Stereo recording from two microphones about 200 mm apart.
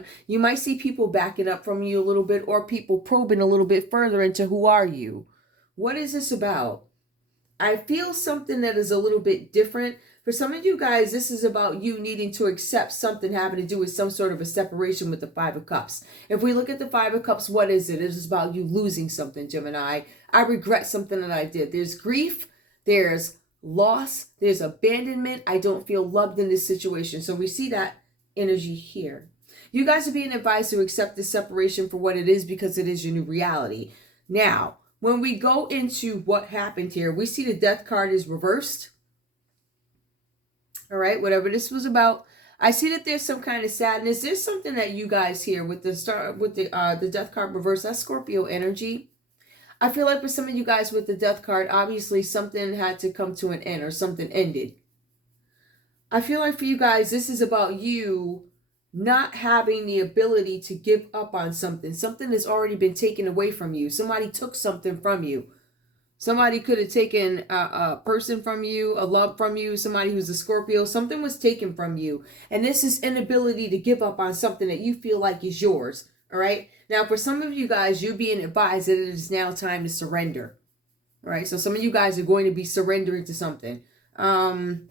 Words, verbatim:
You might see people backing up from you a little bit, or people probing a little bit further into who are you? What is this about? I feel something that is a little bit different. For some of you guys, this is about you needing to accept something having to do with some sort of a separation with the Five of Cups. If we look at the Five of Cups, what is it? It is about you losing something, Gemini. I regret something that I did. There's grief, there's loss, there's abandonment. I don't feel loved in this situation. So we see that energy here. You guys are being advised to accept this separation for what it is, because it is your new reality. Now, when we go into what happened here, we see the Death card is reversed. All right, whatever this was about, I see that there's some kind of sadness. There's something that you guys here with the star, with the uh, the Death card reversed. That's Scorpio energy. I feel like for some of you guys with the Death card, obviously something had to come to an end, or something ended. I feel like for you guys, this is about you not having the ability to give up on something. Something has already been taken away from you. Somebody took something from you. Somebody could have taken a, a person from you, a love from you, somebody who's a Scorpio. Something was taken from you. And this is inability to give up on something that you feel like is yours. All right. Now, for some of you guys, you're being advised that it is now time to surrender. All right. So some of you guys are going to be surrendering to something. Um,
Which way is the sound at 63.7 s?
55° right (ahead or behind).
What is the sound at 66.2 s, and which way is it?
Speech, 55° right (ahead or behind).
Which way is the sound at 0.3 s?
55° right (ahead or behind).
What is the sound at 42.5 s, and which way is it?
A woman's voice, 55° right (ahead or behind).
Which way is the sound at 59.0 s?
55° right (ahead or behind).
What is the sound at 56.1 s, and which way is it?
A woman's voice, 60° right (ahead or behind).